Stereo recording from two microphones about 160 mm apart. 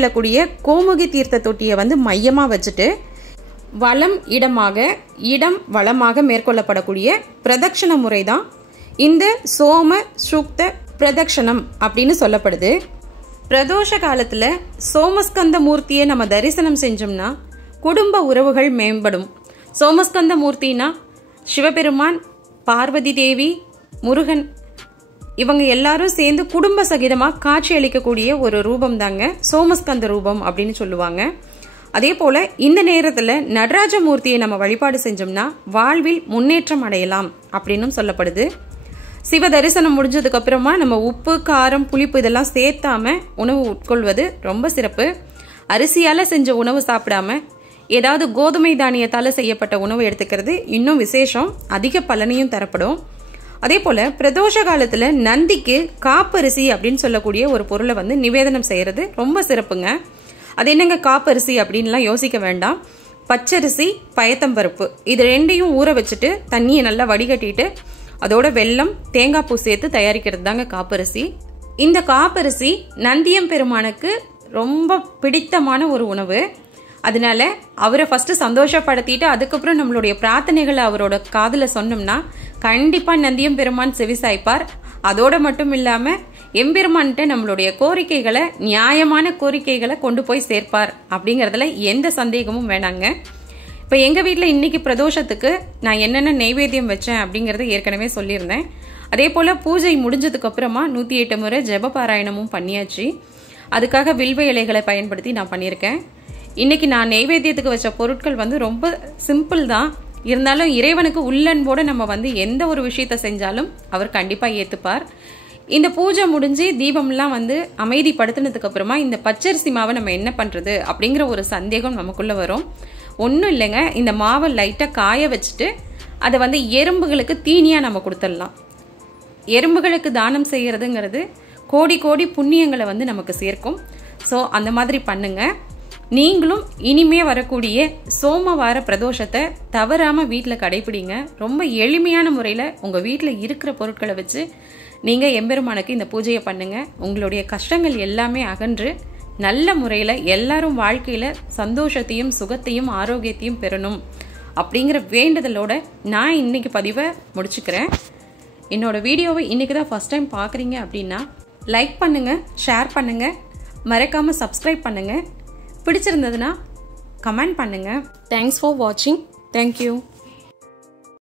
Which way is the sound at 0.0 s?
15° right (ahead or behind).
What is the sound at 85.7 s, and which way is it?
Speech, 10° right (ahead or behind).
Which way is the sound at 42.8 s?
10° right (ahead or behind).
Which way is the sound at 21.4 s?
10° right (ahead or behind).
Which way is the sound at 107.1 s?
5° right (ahead or behind).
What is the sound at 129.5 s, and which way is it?
A woman's voice, 5° right (ahead or behind).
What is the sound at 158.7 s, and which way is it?
A woman's voice, centre (ahead or behind).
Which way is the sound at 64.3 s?
15° right (ahead or behind).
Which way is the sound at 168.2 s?
30° right (ahead or behind).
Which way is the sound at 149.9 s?
10° right (ahead or behind).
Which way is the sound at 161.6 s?
15° right (ahead or behind).